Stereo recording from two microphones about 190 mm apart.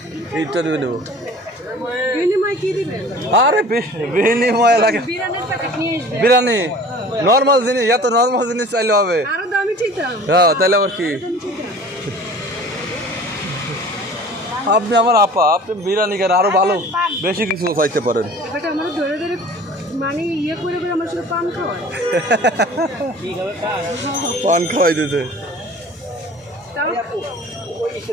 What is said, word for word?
এইটা দেবে নেব বিনিময় কি দিবেন আরে বিনিময় লাগে বিরিয়ানির প্যাকেট নিয়ে আসবে বিরিয়ানি নরমাল জিনিস এত নরমাল জিনিস চাইলে হবে আরো দামি চাইতাম হ্যাঁ তাহলে আবার কি আপনি আমার আপা আপনি বিরিয়ানি কেন আরো ভালো বেশি কিছু চাইতে পারেন এটা আমরা ধরে ধরে মানে ইয়ে করে করে আমার সাথে পান খাওয়ায় কি খাবে পান খাওয়াই দিতে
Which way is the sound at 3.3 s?
65° right (ahead or behind).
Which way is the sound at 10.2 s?
55° right (ahead or behind).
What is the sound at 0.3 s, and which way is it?
A man's voice, 70° right (ahead or behind).